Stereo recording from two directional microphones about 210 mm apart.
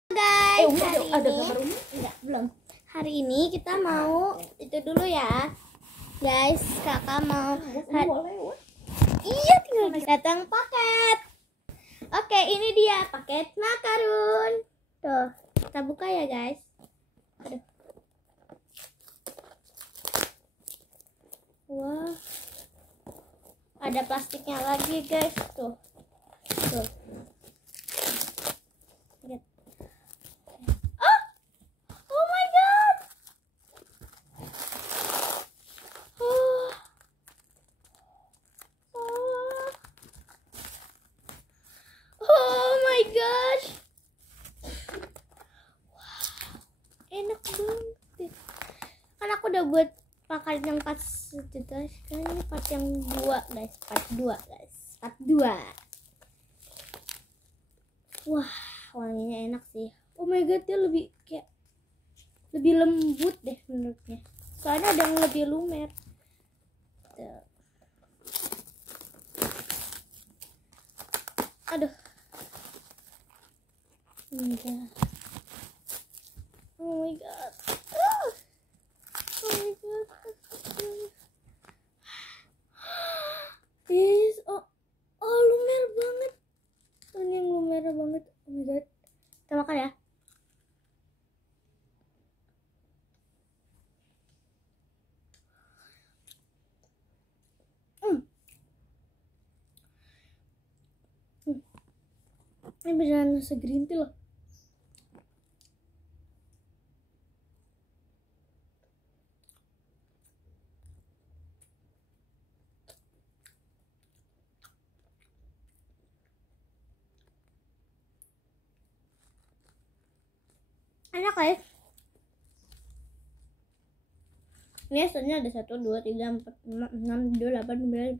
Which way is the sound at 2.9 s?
5° right (ahead or behind).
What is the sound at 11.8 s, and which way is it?
A child's voice, 5° left (ahead or behind).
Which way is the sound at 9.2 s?
Centre (ahead or behind).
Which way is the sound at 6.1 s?
15° left (ahead or behind).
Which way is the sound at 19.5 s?
20° right (ahead or behind).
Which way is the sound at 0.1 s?
Centre (ahead or behind).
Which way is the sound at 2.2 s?
25° right (ahead or behind).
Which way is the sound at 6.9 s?
Centre (ahead or behind).